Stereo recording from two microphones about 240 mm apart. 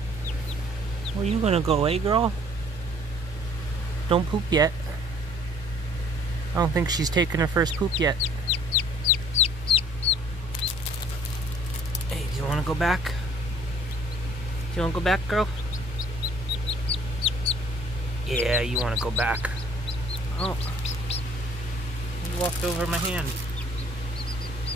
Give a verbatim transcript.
Where you gonna go, eh, girl? Don't poop yet. I don't think she's taken her first poop yet. Hey, do you wanna go back? Do you wanna go back, girl? Yeah, you wanna go back. Oh. You walked over my hand.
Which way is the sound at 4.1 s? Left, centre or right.
Centre.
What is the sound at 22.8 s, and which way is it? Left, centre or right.
Speech, centre.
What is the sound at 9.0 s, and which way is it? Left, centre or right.
Chicken, left.